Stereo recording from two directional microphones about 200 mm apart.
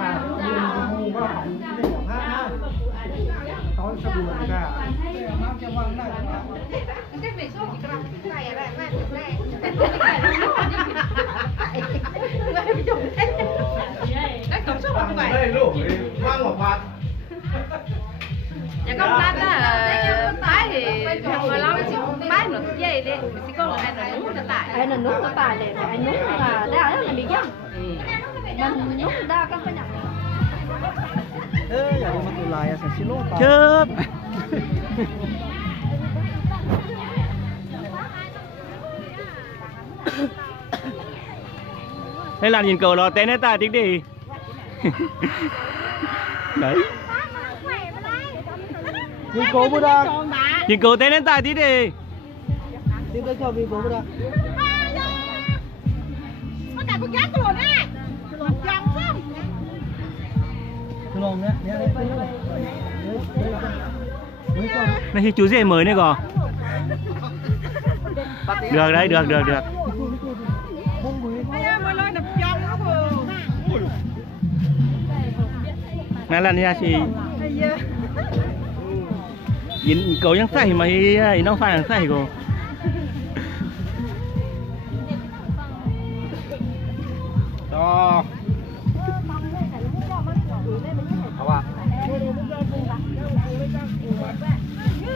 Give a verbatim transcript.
đây luôn mang một phát dạ con phát là bái thì thằng người lo chỉ bái nữa dây đi chỉ có ai là nút nó tải ai là nút nó tải để ai nút là đã là bị giăng mình nút ra các cái nhặt ê giờ mà tụi lại sẽ xin lỗi chết hay làm nhìn cờ lò tên hết ta tiếng đi đấy nhìn cố bữa đó nhìn cố tên hết ta tí đi tiếng tới cho vì cố bữa đó con cả con gác rồi nè dòng không lồng nhé này chú rể mới này gò được đấy được được được này là nha chị nhìn cầuยังใส่mà thì nó phảiยังใส่cô đó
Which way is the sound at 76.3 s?
10° left (ahead or behind).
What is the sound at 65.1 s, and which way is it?
Speech, 5° left (ahead or behind).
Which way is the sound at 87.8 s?
60° left (ahead or behind).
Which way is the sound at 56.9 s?
25° left (ahead or behind).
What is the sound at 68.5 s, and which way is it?
Speech, 5° left (ahead or behind).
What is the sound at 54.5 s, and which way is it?
Music, 15° left (ahead or behind).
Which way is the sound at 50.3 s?
10° left (ahead or behind).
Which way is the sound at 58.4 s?
25° left (ahead or behind).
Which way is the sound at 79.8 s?
10° left (ahead or behind).